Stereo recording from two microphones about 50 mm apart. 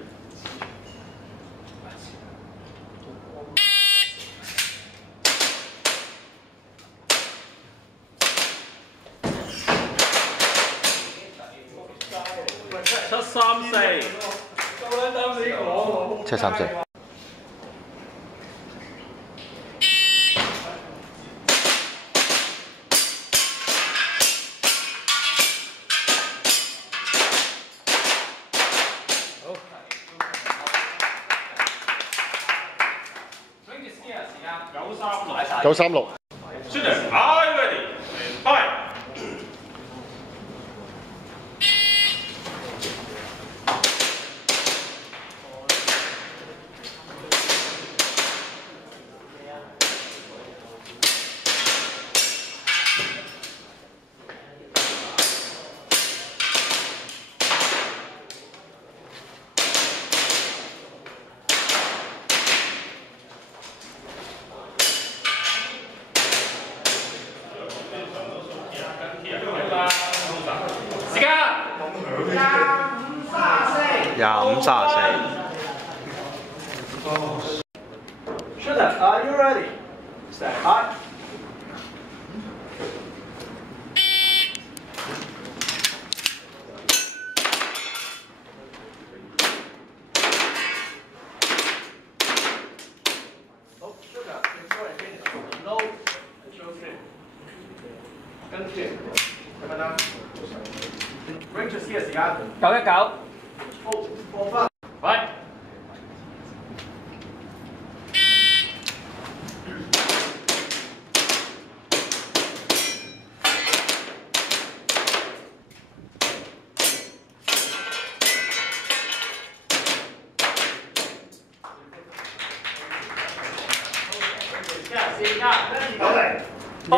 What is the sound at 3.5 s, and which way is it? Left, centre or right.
Fire alarm, left.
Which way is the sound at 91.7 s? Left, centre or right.
Centre.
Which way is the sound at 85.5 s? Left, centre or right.
Centre.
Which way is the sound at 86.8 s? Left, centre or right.
Centre.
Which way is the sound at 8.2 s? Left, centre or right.
Centre.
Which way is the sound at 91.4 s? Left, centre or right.
Centre.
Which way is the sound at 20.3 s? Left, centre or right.
Centre.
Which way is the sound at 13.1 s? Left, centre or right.
Left.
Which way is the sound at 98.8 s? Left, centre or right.
Centre.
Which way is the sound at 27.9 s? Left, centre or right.
Centre.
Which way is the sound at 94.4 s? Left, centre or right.
Right.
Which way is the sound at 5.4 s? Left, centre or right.
Centre.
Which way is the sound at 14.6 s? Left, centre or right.
Centre.